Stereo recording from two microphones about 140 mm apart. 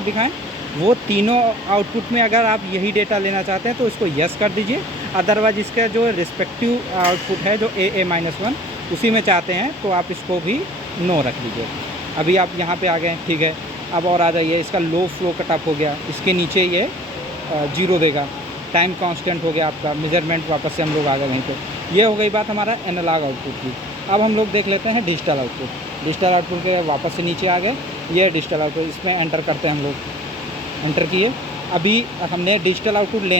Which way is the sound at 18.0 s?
35° right (ahead or behind).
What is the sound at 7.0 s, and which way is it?
Speech, 50° right (ahead or behind).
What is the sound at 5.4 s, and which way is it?
Speech, 60° right (ahead or behind).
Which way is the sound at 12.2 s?
45° right (ahead or behind).